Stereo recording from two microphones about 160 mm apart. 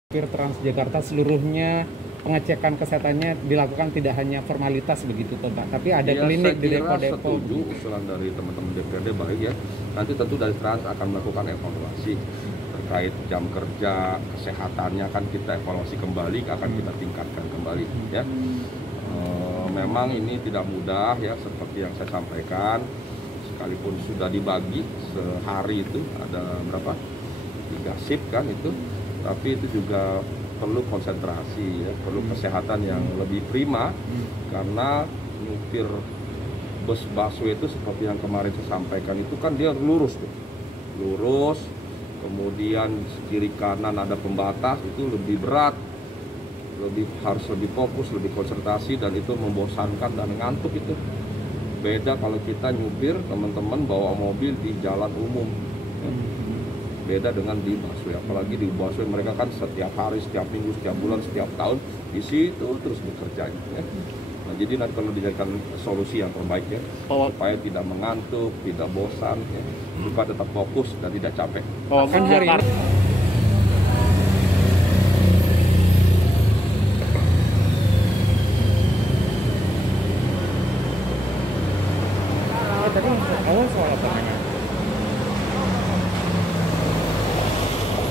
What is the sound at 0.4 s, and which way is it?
Speech, 60° right (ahead or behind).